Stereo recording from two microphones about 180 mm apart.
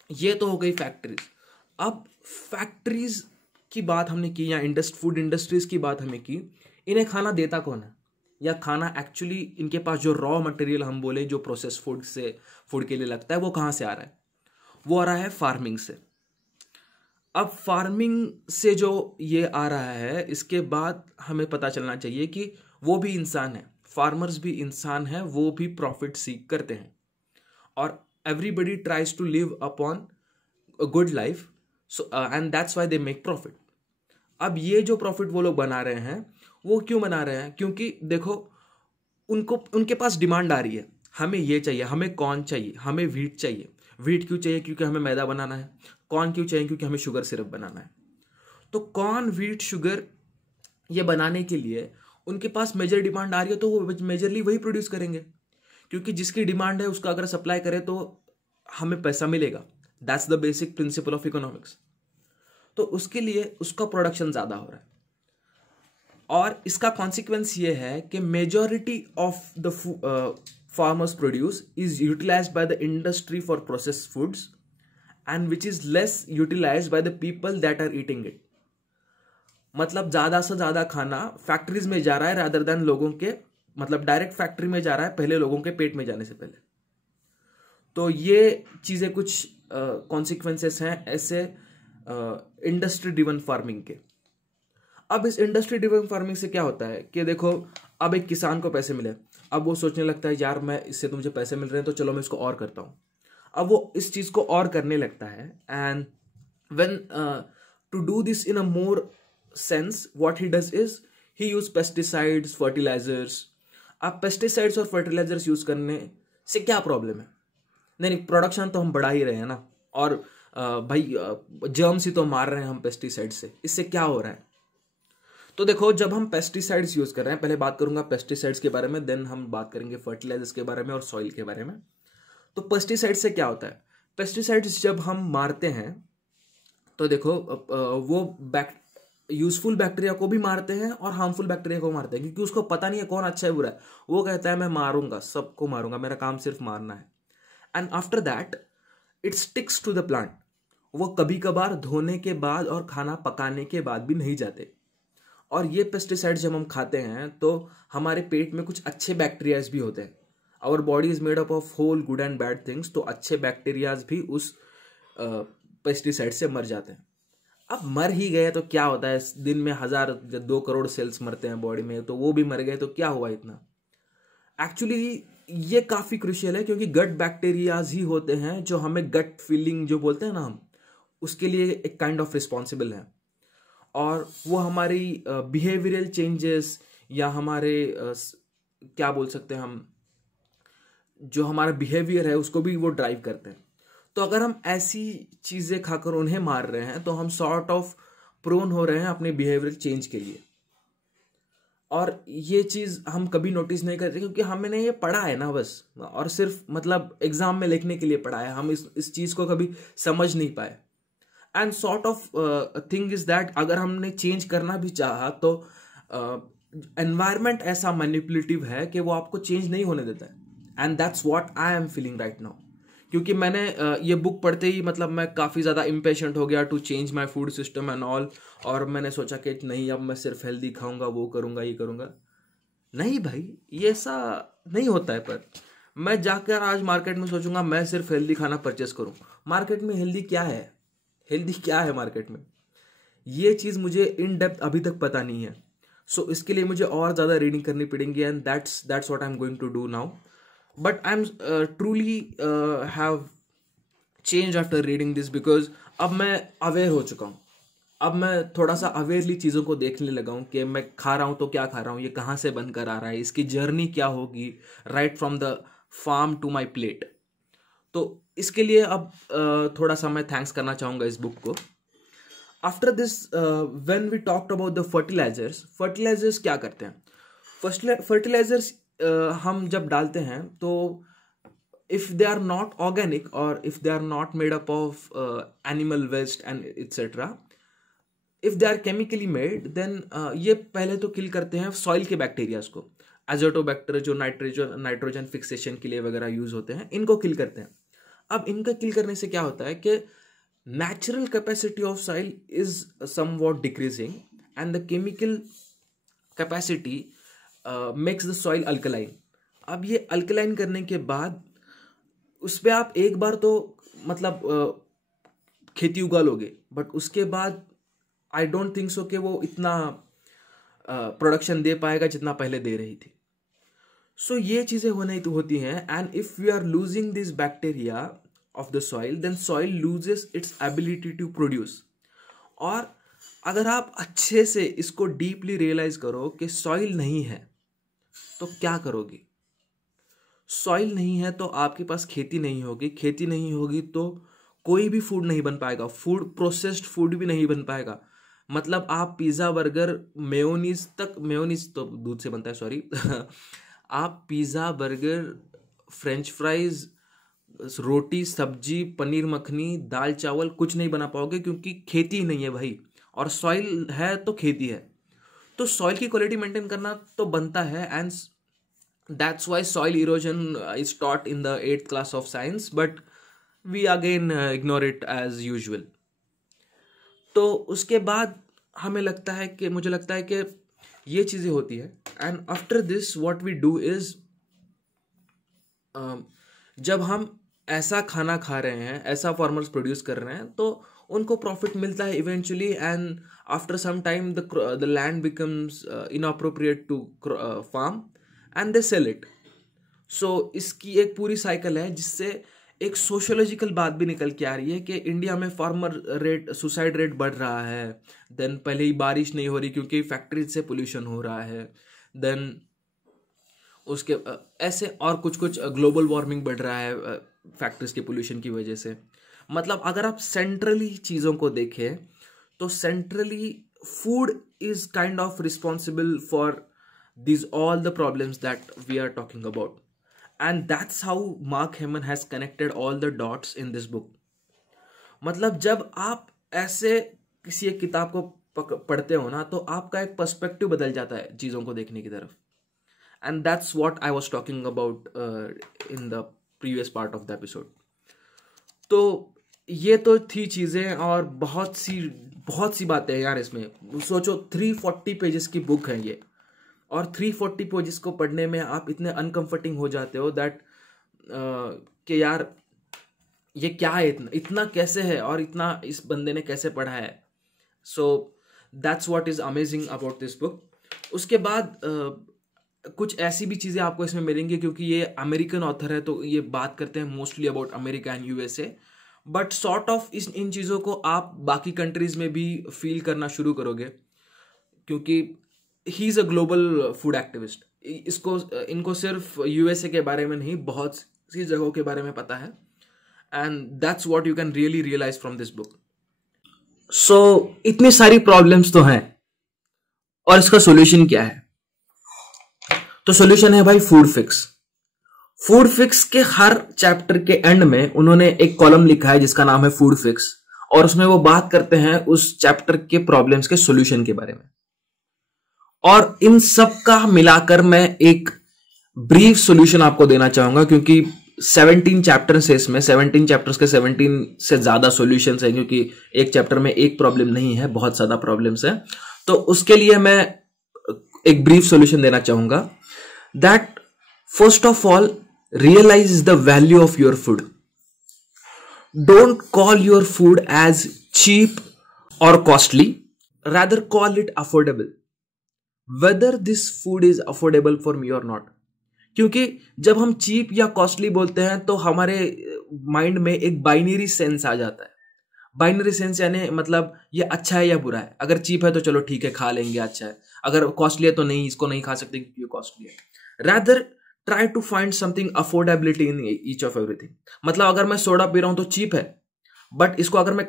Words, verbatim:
ये तो हो गई फैक्ट्रीज। अब फैक्ट्रीज की बात हमने की या इंडस्ट फूड इंडस्ट्रीज की बात हमें की, इन्हें खाना देता कौन है, या खाना एक्चुअली इनके पास जो रॉ मटेरियल हम बोले जो प्रोसेस फूड से फूड के लिए लगता है वो कहाँ से आ रहा है? वो आ रहा है फार्मिंग से। अब फार्मिंग से जो ये आ रहा है, इसके बाद हमें पता चलना चाहिए कि वो भी इंसान है, फार्मर्स भी इंसान है, वो भी प्रॉफिट सीक करते हैं, और everybody tries to live upon a good life, so and that's why they make profit. अब ये जो प्रॉफिट वो लोग बना रहे हैं वो क्यों बना रहे हैं? क्योंकि देखो उनको उनके पास डिमांड आ रही है, हमें ये चाहिए, हमें कॉर्न चाहिए, हमें व्हीट चाहिए। व्हीट क्यों चाहिए? क्योंकि हमें मैदा बनाना है। कॉर्न क्यों चाहिए? क्योंकि हमें शुगर सिरप बनाना है। तो कॉर्न, व्हीट, शुगर ये बनाने के लिए उनके पास मेजर डिमांड आ रही है, तो वो मेजरली वही प्रोड्यूस करेंगे, क्योंकि जिसकी डिमांड है उसका अगर सप्लाई करें तो हमें पैसा मिलेगा। That's the basic principle of economics. तो उसके लिए उसका प्रोडक्शन ज़्यादा हो रहा है, और इसका कॉन्सिक्वेंस ये है कि majority of the farmers produce is utilised by the industry for processed foods and which is less utilised by the people that are eating it. मतलब ज़्यादा से ज़्यादा खाना फैक्ट्रीज में जा रहा है रादर देन लोगों के, मतलब डायरेक्ट फैक्ट्री में जा रहा है पहले लोगों के पेट में जाने से पहले। तो ये चीज़ें कुछ कॉन्सिक्वेंसेस uh, हैं ऐसे इंडस्ट्री ड्रिवन फार्मिंग के। अब इस इंडस्ट्री ड्रिवन फार्मिंग से क्या होता है कि देखो अब एक किसान को पैसे मिले, अब वो सोचने लगता है यार मैं इससे तो मुझे पैसे मिल रहे हैं तो चलो मैं इसको और करता हूँ। अब वो इस चीज़ को और करने लगता है, and when to do this in a more sense what he does is he use pesticides, fertilisers. अब पेस्टिसाइड्स और फर्टिलाइजर्स यूज करने से क्या प्रॉब्लम है? नहीं नहीं, प्रोडक्शन तो हम बढ़ा ही रहे हैं ना, और uh, भाई जर्म्स ही तो मार रहे हैं हम पेस्टिसाइड से, इससे क्या हो रहा है? तो देखो जब हम पेस्टिसाइड्स यूज कर रहे हैं, पहले बात करूंगा पेस्टिसाइड्स के बारे में, देन हम बात करेंगे फर्टिलाइजर्स के बारे में और सॉइल के बारे में। तो पेस्टिसाइड से क्या होता है? पेस्टिसाइड्स जब हम मारते हैं तो देखो वो बैक यूजफुल बैक्टीरिया को भी मारते हैं और हार्मफुल बैक्टीरिया को मारते हैं, क्योंकि उसको पता नहीं है कौन अच्छा है बुरा है। वो कहता है मैं मारूंगा, सबको मारूंगा, मेरा काम सिर्फ मारना है। And after that it sticks to the plant. वो कभी कभार धोने के बाद और खाना पकाने के बाद भी नहीं जाते। और ये पेस्टिसाइड जब हम खाते हैं तो हमारे पेट में कुछ अच्छे बैक्टीरियाज भी होते हैं। Our body is made up of whole good and bad things, तो अच्छे बैक्टीरियाज भी उस पेस्टिसाइड से मर जाते हैं। अब मर ही गए तो क्या होता है, दिन में हजार दो करोड़ सेल्स मरते हैं बॉडी में, तो वो भी मर गए तो क्या हुआ इतना? एक्चुअली ये काफ़ी क्रूशियल है, क्योंकि गट बैक्टीरियाज ही होते हैं जो हमें गट फीलिंग जो बोलते हैं ना हम, उसके लिए एक काइंड ऑफ रिस्पॉन्सिबल है। और वो हमारी बिहेवियरल uh, चेंजेस या हमारे uh, क्या बोल सकते हैं हम, जो हमारा बिहेवियर है उसको भी वो ड्राइव करते हैं। तो अगर हम ऐसी चीज़ें खाकर उन्हें मार रहे हैं तो हम सॉर्ट ऑफ प्रोन हो रहे हैं अपने बिहेवियरल चेंज के लिए। और ये चीज़ हम कभी नोटिस नहीं करते, क्योंकि हमने ये पढ़ा है ना बस, और सिर्फ मतलब एग्जाम में लिखने के लिए पढ़ा है, हम इस इस चीज़ को कभी समझ नहीं पाए। And sort of thing is that अगर हमने चेंज करना भी चाहा तो एनवायरनमेंट uh, ऐसा मैनिपुलेटिव है कि वो आपको चेंज नहीं होने देता है। And that's what I am feeling right now, क्योंकि मैंने uh, ये बुक पढ़ते ही मतलब मैं काफ़ी ज़्यादा इम्पेशेंट हो गया to change my food system and all, और मैंने सोचा कि नहीं अब मैं सिर्फ हेल्दी खाऊंगा, वो करूंगा, ये करूंगा। नहीं भाई, ये ऐसा नहीं होता है। पर मैं जाकर आज मार्केट में सोचूंगा मैं सिर्फ हेल्दी खाना परचेस करूं। मार्केट में हेल्दी क्या है? हेल्दी क्या है मार्केट में? ये चीज़ मुझे इन डेप्थ अभी तक पता नहीं है। सो so, इसके लिए मुझे और ज़्यादा रीडिंग करनी पड़ेगी, and that's that's what I am going to do now. But I am truly have change after reading this, because अब मैं अवेयर हो चुका हूँ। अब मैं थोड़ा सा अवेयरली चीज़ों को देखने लगा हूँ कि मैं खा रहा हूँ तो क्या खा रहा हूँ, ये कहाँ से बनकर आ रहा है, इसकी जर्नी क्या होगी right from the farm to my plate. तो इसके लिए अब थोड़ा सा मैं थैंक्स करना चाहूँगा इस बुक को। After this when we talked about the fertilisers, fertilisers क्या करते हैं? फर्टिलाइजर्स uh, हम जब डालते हैं तो if they are not organic और if they are not made up of animal waste and etcetera, if they are chemically made then ये पहले तो किल करते हैं सॉइल के बैक्टीरियाज को, एजोटोबैक्टर जो नाइट्रोजन नाइट्रोजन फिक्सेशन के लिए वगैरह यूज होते हैं, इनको किल करते हैं। अब इनका किल करने से क्या होता है कि natural capacity of soil is somewhat decreasing and the chemical capacity makes the soil alkaline. अब ये अल्कलाइन करने के बाद उस पर आप एक बार तो मतलब uh, खेती उगा लोगे, बट उसके बाद आई डोंट थिंक सो कि वो इतना प्रोडक्शन uh, दे पाएगा जितना पहले दे रही थी। सो so, ये चीज़ें होने तो होती हैं, and if we are losing this bacteria of the soil then soil loses its ability to produce. और अगर आप अच्छे से इसको डीपली रियलाइज करो कि सॉइल नहीं है तो क्या करोगे? सॉइल नहीं है तो आपके पास खेती नहीं होगी, खेती नहीं होगी तो कोई भी फूड नहीं बन पाएगा, फूड प्रोसेस्ड फूड भी नहीं बन पाएगा। मतलब आप पिज़्ज़ा बर्गर मेयोनीज तक, मेयोनीज तो दूध से बनता है सॉरी आप पिज़्ज़ा बर्गर फ्रेंच फ्राइज रोटी सब्जी पनीर मखनी दाल चावल कुछ नहीं बना पाओगे, क्योंकि खेती ही नहीं है भाई, और सॉइल है तो खेती है। तो सॉइल की क्वालिटी मेंटेन करना तो बनता है, and that's why soil erosion is taught in the eighth class of science, but we again ignore it as usual. तो उसके बाद हमें लगता है कि मुझे लगता है कि ये चीज़ें होती है, and after this what we do is जब हम ऐसा खाना खा रहे हैं, ऐसा फार्मर्स प्रोड्यूस कर रहे हैं, तो उनको प्रॉफिट मिलता है eventually, and after some time the the land becomes inappropriate to farm and they sell it. सो इसकी एक पूरी साइकिल है, जिससे एक सोशोलॉजिकल बात भी निकल के आ रही है कि इंडिया में फार्मर रेट सुसाइड रेट बढ़ रहा है। देन पहले ही बारिश नहीं हो रही क्योंकि फैक्ट्रीज से पोल्यूशन हो रहा है, देन उसके ऐसे और कुछ कुछ ग्लोबल वार्मिंग बढ़ रहा है फैक्ट्रीज के पोल्यूशन की वजह से। मतलब अगर आप सेंट्रली चीज़ों को देखें तो centrally food is kind of responsible for these all the problems that we are talking about, and that's how Mark Hyman has connected all the dots in this book. मतलब जब आप ऐसे किसी एक किताब को पढ़ते हो ना, तो आपका एक पर्सपेक्टिव बदल जाता है चीज़ों को देखने की तरफ, and that's what I was talking about uh, in the previous part of the episode. तो ये तो थी चीज़ें, और बहुत सी बहुत सी बातें हैं यार इसमें। सोचो थ्री फोर्टी पेजेस की बुक है ये, और थ्री फोर्टी पेजेस को पढ़ने में आप इतने अनकंफर्टिंग हो जाते हो दैट कि यार ये क्या है, इतना इतना कैसे है, और इतना इस बंदे ने कैसे पढ़ा है। So that's what is amazing about this book. उसके बाद uh, कुछ ऐसी भी चीज़ें आपको इसमें मिलेंगी, क्योंकि ये अमेरिकन ऑथर है तो ये बात करते हैं mostly about America and USA, but sort of इस इन चीज़ों को आप बाकी कंट्रीज में भी फील करना शुरू करोगे, क्योंकि he is a global food activist. इसको इनको सिर्फ यूएसए के बारे में नहीं, बहुत सी जगहों के बारे में पता है, and that's what you can really realise from this book. सो इतनी सारी प्रॉब्लम्स तो हैं, और इसका सॉल्यूशन क्या है? तो सॉल्यूशन है भाई फूड फिक्स। फूड फिक्स के हर चैप्टर के एंड में उन्होंने एक कॉलम लिखा है जिसका नाम है फूड फिक्स, और उसमें वो बात करते हैं उस चैप्टर के प्रॉब्लम्स के सॉल्यूशन के बारे में। और इन सब का मिलाकर मैं एक ब्रीफ सॉल्यूशन आपको देना चाहूंगा, क्योंकि सेवनटीन चैप्टर्स है इसमें, सेवनटीन चैप्टर्स के सेवनटीन से ज्यादा सॉल्यूशंस हैं, क्योंकि एक चैप्टर में एक प्रॉब्लम नहीं है, बहुत ज्यादा प्रॉब्लम्स है। तो उसके लिए मैं एक ब्रीफ सॉल्यूशन देना चाहूंगा that first of all realise the value of your food. Don't call your food as cheap और costly, rather call it affordable, whether this food is affordable for me or not. क्योंकि जब हम cheap या costly बोलते हैं तो हमारे mind में एक बाइनरी सेंस आ जाता है। बाइनरी सेंस यानी मतलब ये अच्छा है या बुरा है, अगर चीप है तो चलो ठीक है खा लेंगे, अच्छा है, अगर कॉस्टली है तो नहीं, इसको नहीं खा सकते क्योंकि ये कॉस्टली है। Rather try to find something affordability in each of everything. मतलब अगर मैं सोडा पी रहा हूं तो चीप है, बट इसको अगर मैं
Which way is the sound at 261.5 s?
10° left (ahead or behind).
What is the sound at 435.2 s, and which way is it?
Speech, 10° left (ahead or behind).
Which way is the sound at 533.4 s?
10° right (ahead or behind).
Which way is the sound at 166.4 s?
15° left (ahead or behind).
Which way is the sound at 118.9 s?
10° left (ahead or behind).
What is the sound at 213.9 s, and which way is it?
Speech, 10° left (ahead or behind).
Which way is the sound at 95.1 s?
15° left (ahead or behind).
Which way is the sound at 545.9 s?
5° left (ahead or behind).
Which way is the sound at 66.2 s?
Centre (ahead or behind).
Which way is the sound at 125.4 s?
Centre (ahead or behind).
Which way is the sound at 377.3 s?
Centre (ahead or behind).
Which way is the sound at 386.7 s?
5° left (ahead or behind).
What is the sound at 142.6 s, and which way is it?
Speech, 15° left (ahead or behind).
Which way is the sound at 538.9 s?
Centre (ahead or behind).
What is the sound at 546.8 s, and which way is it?
Speech, 5° left (ahead or behind).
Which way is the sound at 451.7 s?
5° left (ahead or behind).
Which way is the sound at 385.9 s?
5° left (ahead or behind).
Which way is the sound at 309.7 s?
5° left (ahead or behind).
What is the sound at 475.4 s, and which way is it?
Speech, centre (ahead or behind).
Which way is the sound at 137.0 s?
15° left (ahead or behind).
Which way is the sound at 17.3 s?
10° right (ahead or behind).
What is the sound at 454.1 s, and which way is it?
Speech, 15° left (ahead or behind).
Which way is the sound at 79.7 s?
15° left (ahead or behind).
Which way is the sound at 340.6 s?
5° left (ahead or behind).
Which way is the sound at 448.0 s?
70° right (ahead or behind).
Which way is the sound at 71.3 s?
15° left (ahead or behind).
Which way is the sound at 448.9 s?
5° left (ahead or behind).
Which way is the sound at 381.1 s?
5° left (ahead or behind).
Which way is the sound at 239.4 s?
20° left (ahead or behind).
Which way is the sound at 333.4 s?
Centre (ahead or behind).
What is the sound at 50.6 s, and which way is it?
Speech, 15° left (ahead or behind).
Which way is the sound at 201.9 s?
20° left (ahead or behind).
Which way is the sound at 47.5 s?
10° left (ahead or behind).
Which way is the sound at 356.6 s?
Centre (ahead or behind).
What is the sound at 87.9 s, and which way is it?
Speech, 15° left (ahead or behind).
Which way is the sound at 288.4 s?
10° left (ahead or behind).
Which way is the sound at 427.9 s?
5° left (ahead or behind).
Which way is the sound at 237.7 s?
5° left (ahead or behind).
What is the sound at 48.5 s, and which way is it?
Speech, centre (ahead or behind).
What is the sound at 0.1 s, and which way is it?
Speech, centre (ahead or behind).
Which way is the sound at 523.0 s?
5° left (ahead or behind).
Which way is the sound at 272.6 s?
15° left (ahead or behind).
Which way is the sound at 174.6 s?
15° left (ahead or behind).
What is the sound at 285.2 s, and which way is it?
A man's voice, centre (ahead or behind).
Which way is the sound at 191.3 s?
10° left (ahead or behind).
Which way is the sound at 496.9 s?
Centre (ahead or behind).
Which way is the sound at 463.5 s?
10° left (ahead or behind).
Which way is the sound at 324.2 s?
10° left (ahead or behind).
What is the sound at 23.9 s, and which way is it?
Speech, centre (ahead or behind).